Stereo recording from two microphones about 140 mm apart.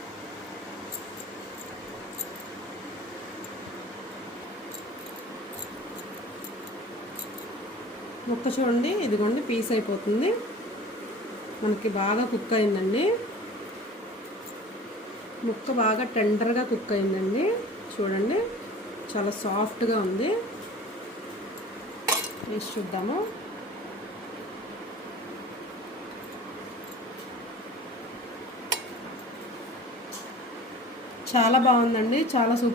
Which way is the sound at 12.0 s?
40° left (ahead or behind).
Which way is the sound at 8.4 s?
45° left (ahead or behind).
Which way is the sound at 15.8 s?
50° left (ahead or behind).